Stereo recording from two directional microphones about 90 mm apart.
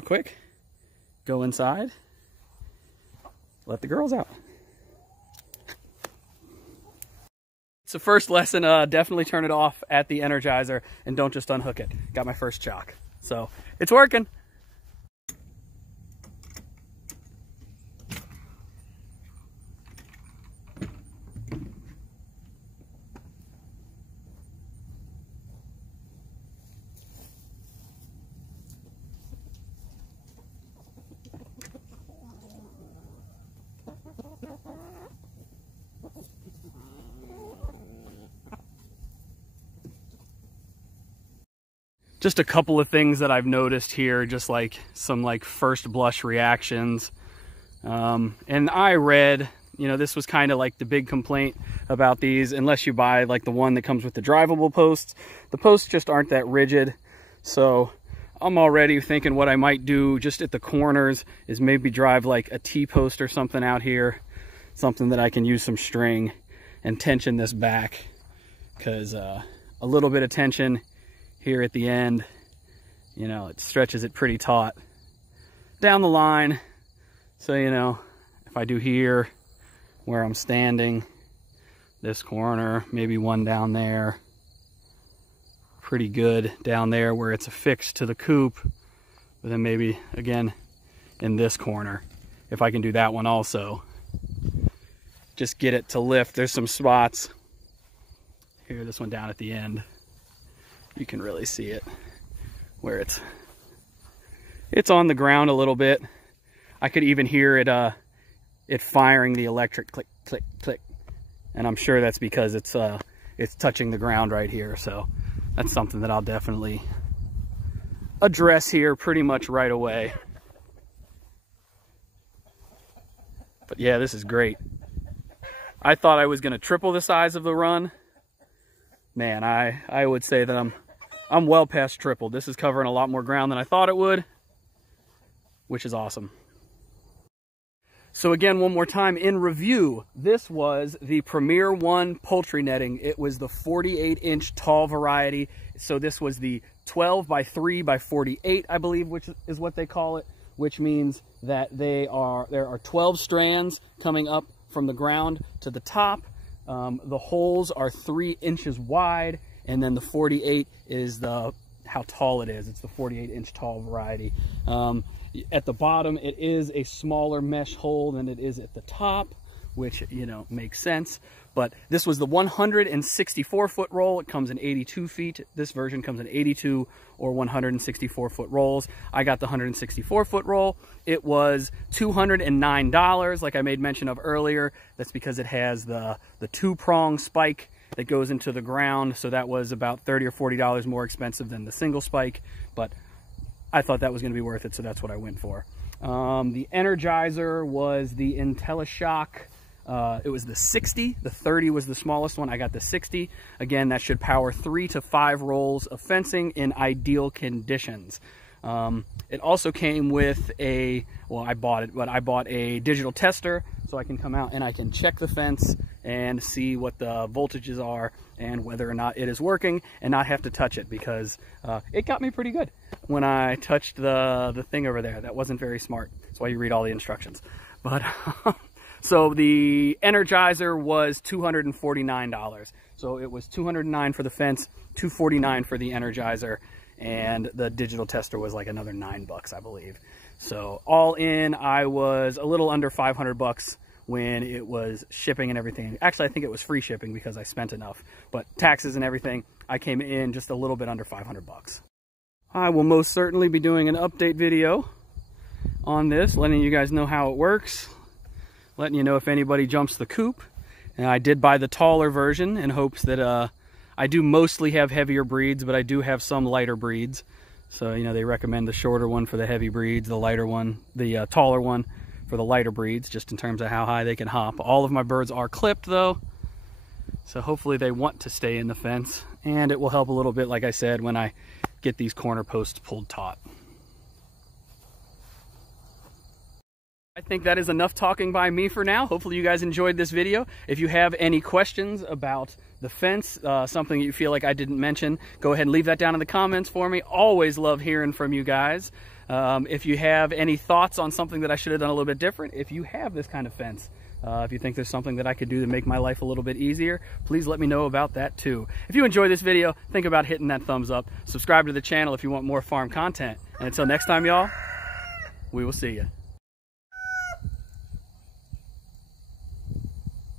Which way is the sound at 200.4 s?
30° left (ahead or behind).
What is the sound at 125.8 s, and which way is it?
Speech, 20° right (ahead or behind).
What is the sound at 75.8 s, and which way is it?
Speech, 40° right (ahead or behind).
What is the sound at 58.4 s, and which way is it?
Speech, 10° right (ahead or behind).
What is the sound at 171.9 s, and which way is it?
Speech, 40° left (ahead or behind).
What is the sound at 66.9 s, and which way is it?
Speech, 5° right (ahead or behind).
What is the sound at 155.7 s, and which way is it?
A man's voice, 35° left (ahead or behind).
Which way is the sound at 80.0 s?
20° right (ahead or behind).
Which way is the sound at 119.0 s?
15° right (ahead or behind).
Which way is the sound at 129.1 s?
35° right (ahead or behind).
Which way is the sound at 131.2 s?
30° right (ahead or behind).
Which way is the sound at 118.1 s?
40° right (ahead or behind).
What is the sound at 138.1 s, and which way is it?
A man's voice, 20° left (ahead or behind).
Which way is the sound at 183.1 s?
15° left (ahead or behind).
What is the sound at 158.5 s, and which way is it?
Speech, 30° left (ahead or behind).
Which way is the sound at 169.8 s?
30° left (ahead or behind).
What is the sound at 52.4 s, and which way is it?
Speech, centre (ahead or behind).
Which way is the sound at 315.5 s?
20° left (ahead or behind).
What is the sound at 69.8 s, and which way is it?
Speech, 40° right (ahead or behind).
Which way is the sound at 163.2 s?
30° left (ahead or behind).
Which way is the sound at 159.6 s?
50° left (ahead or behind).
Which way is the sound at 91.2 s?
10° right (ahead or behind).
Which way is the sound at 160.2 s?
45° left (ahead or behind).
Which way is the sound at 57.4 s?
45° right (ahead or behind).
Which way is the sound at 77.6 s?
20° left (ahead or behind).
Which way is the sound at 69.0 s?
90° right.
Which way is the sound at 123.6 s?
5° right (ahead or behind).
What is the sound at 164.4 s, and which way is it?
Speech, 65° left (ahead or behind).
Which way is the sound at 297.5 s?
15° left (ahead or behind).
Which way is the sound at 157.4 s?
40° left (ahead or behind).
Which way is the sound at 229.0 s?
20° left (ahead or behind).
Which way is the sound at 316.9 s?
35° left (ahead or behind).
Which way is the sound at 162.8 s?
15° left (ahead or behind).